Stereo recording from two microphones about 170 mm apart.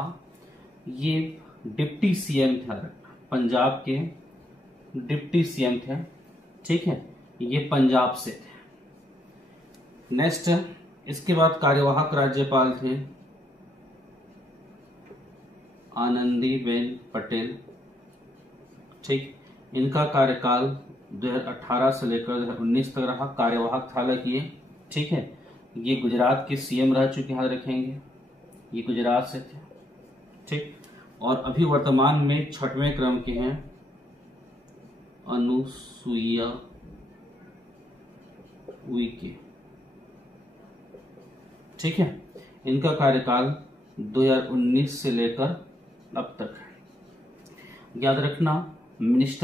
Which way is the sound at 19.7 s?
15° right (ahead or behind).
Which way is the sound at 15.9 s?
20° right (ahead or behind).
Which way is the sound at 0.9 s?
5° right (ahead or behind).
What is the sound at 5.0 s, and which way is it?
Speech, 5° right (ahead or behind).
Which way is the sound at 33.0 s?
25° right (ahead or behind).